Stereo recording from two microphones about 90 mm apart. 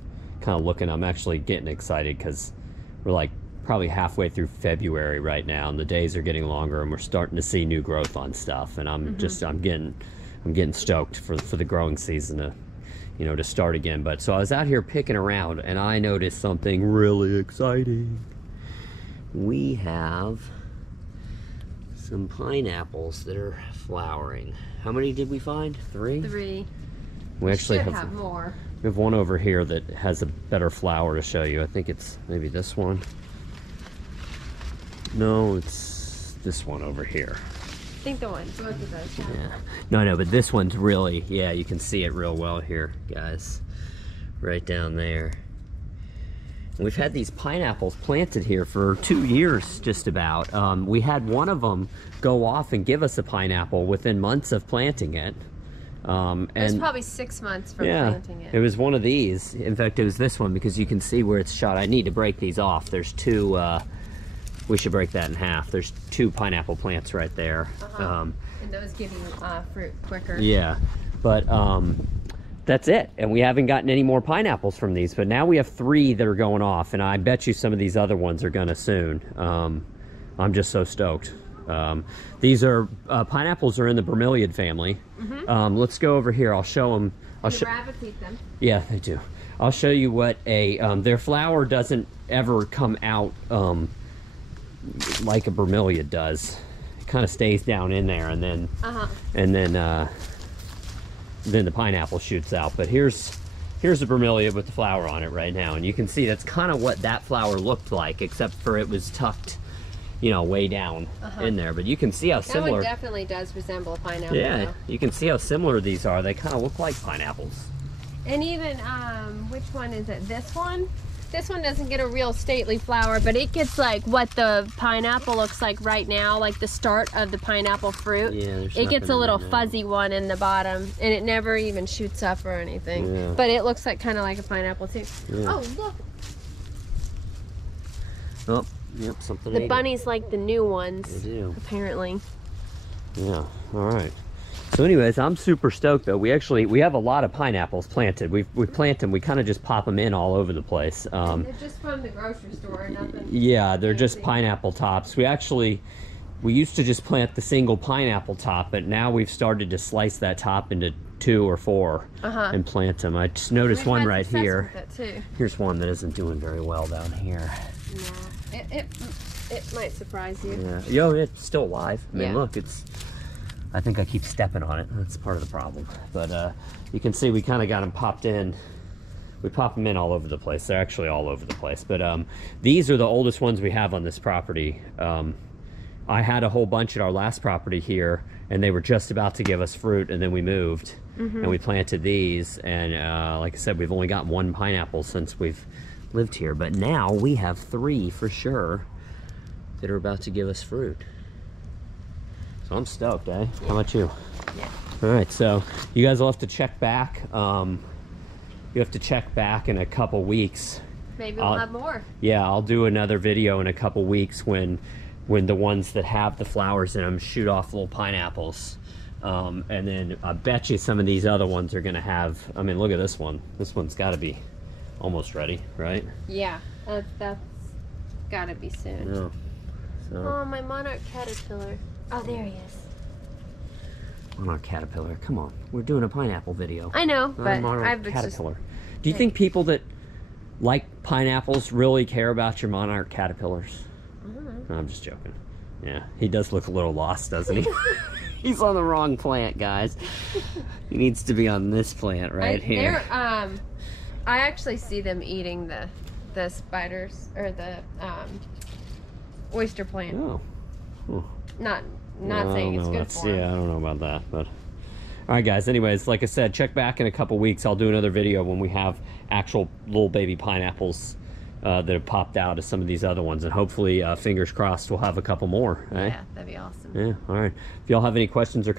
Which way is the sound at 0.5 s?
45° right (ahead or behind).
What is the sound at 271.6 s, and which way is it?
Speech, 45° right (ahead or behind).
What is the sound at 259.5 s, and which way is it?
A woman's voice, 5° left (ahead or behind).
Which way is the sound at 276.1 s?
5° left (ahead or behind).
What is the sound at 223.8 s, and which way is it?
Speech, 40° right (ahead or behind).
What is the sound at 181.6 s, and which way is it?
Speech, 45° right (ahead or behind).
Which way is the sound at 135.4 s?
Centre (ahead or behind).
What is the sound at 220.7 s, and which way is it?
Speech, 35° left (ahead or behind).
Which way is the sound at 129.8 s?
Centre (ahead or behind).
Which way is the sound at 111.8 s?
35° left (ahead or behind).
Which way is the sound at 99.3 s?
40° right (ahead or behind).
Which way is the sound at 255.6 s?
5° left (ahead or behind).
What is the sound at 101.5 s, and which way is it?
Speech, 45° right (ahead or behind).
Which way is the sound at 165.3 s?
40° right (ahead or behind).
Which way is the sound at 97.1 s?
40° right (ahead or behind).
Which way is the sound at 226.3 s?
Centre (ahead or behind).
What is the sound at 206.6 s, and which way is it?
Speech, 45° right (ahead or behind).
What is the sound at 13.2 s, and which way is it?
Speech, 45° right (ahead or behind).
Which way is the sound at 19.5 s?
45° right (ahead or behind).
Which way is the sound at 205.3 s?
65° right (ahead or behind).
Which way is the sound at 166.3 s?
Centre (ahead or behind).